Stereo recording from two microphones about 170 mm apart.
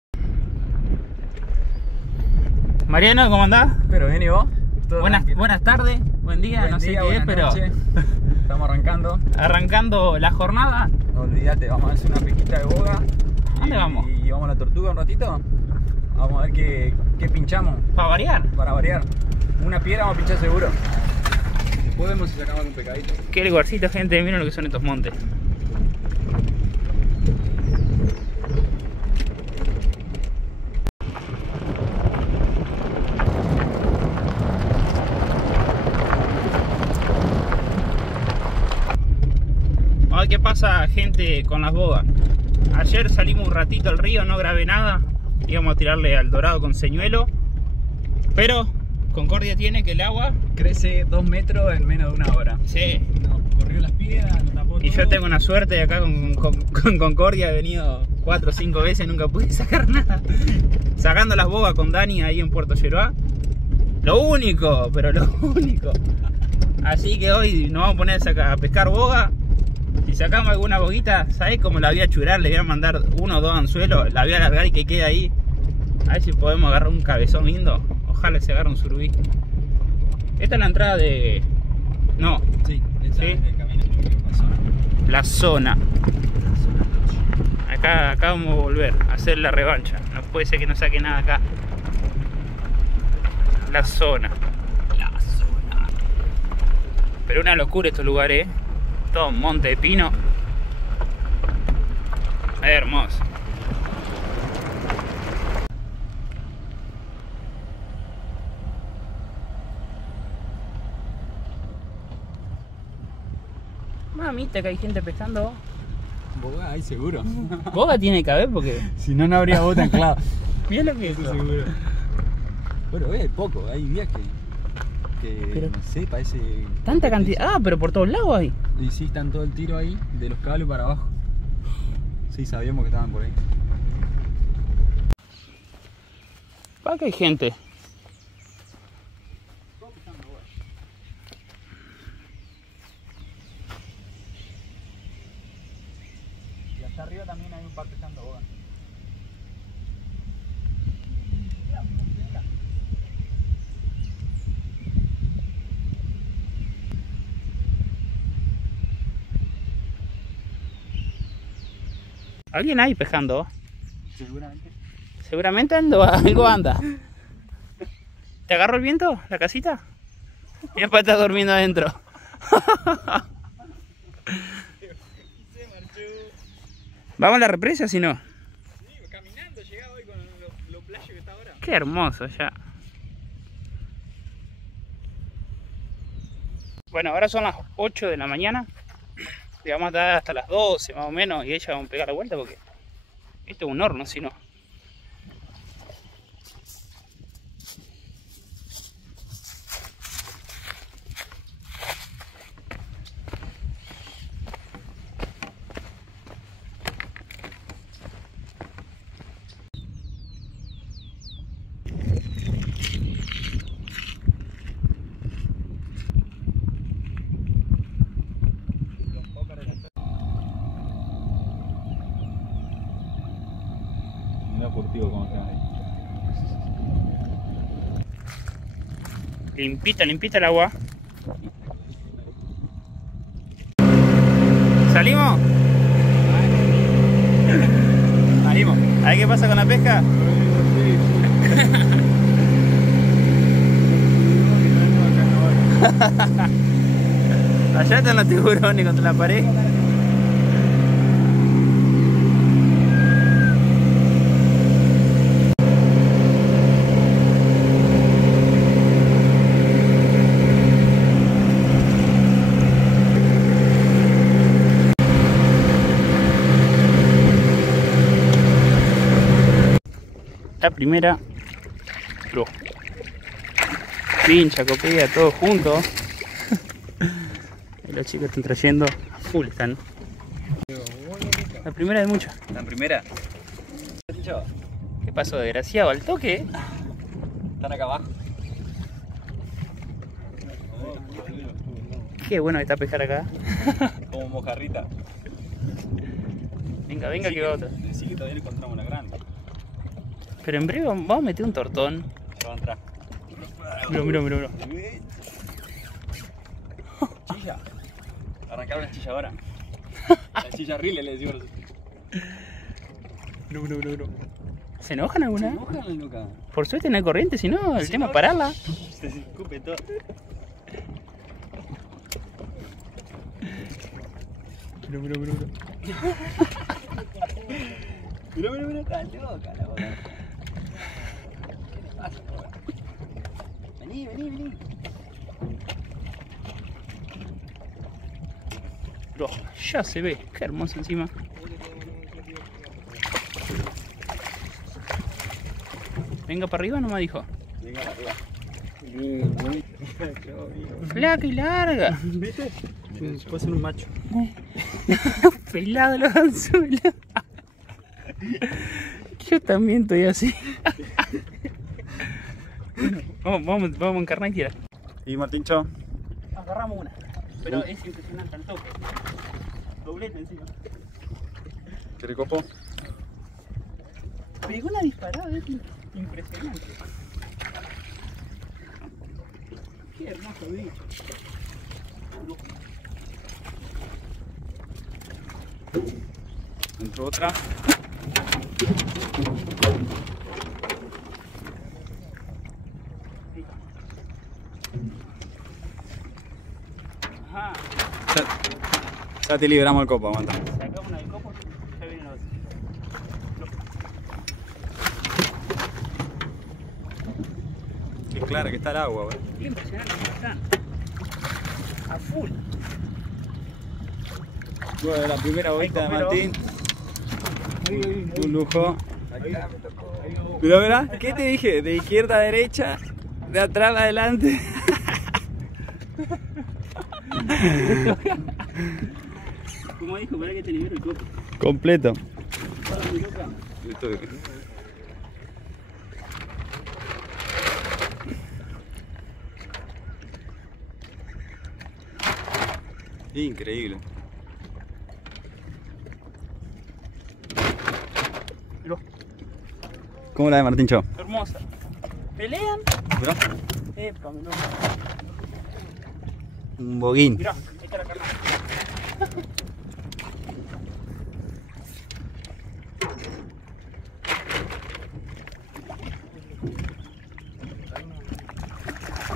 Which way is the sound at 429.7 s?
25° right (ahead or behind).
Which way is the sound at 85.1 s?
25° right (ahead or behind).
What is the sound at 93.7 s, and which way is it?
Vehicle, 15° right (ahead or behind).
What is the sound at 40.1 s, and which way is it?
Speech, 5° right (ahead or behind).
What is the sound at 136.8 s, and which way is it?
Speech, 15° right (ahead or behind).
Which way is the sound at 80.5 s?
25° right (ahead or behind).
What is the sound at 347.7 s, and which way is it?
Speech, 25° right (ahead or behind).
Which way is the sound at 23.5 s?
10° right (ahead or behind).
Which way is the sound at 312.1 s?
15° right (ahead or behind).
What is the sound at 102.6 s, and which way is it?
Speech, 5° right (ahead or behind).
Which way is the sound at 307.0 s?
10° right (ahead or behind).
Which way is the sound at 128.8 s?
30° left (ahead or behind).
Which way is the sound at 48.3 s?
30° right (ahead or behind).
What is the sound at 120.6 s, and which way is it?
Speech, 80° left.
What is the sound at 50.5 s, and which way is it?
Speech, centre (ahead or behind).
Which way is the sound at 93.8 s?
10° right (ahead or behind).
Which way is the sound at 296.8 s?
Centre (ahead or behind).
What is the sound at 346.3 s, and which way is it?
Speech, 5° right (ahead or behind).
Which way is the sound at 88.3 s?
5° left (ahead or behind).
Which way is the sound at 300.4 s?
5° right (ahead or behind).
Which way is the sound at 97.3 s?
25° right (ahead or behind).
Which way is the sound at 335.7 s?
40° right (ahead or behind).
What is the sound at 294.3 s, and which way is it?
Speech, 15° left (ahead or behind).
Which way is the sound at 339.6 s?
5° right (ahead or behind).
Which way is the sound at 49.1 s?
55° right (ahead or behind).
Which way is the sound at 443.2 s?
5° right (ahead or behind).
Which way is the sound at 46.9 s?
15° right (ahead or behind).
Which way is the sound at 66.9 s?
25° right (ahead or behind).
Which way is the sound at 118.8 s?
5° right (ahead or behind).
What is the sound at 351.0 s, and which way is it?
Speech, 5° right (ahead or behind).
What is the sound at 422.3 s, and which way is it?
Speech, 15° right (ahead or behind).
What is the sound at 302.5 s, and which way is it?
Speech, 10° left (ahead or behind).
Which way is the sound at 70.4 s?
15° right (ahead or behind).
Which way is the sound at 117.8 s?
25° left (ahead or behind).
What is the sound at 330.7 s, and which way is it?
Boat, 5° right (ahead or behind).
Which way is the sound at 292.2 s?
15° right (ahead or behind).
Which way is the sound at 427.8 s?
35° right (ahead or behind).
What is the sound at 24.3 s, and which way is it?
Speech, centre (ahead or behind).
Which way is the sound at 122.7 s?
25° left (ahead or behind).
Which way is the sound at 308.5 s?
5° left (ahead or behind).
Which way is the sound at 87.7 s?
10° right (ahead or behind).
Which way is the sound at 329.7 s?
5° right (ahead or behind).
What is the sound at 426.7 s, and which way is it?
Speech, 10° right (ahead or behind).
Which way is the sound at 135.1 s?
Centre (ahead or behind).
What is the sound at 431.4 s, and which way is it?
Speech, 5° right (ahead or behind).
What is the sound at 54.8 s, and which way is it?
Speech, 15° right (ahead or behind).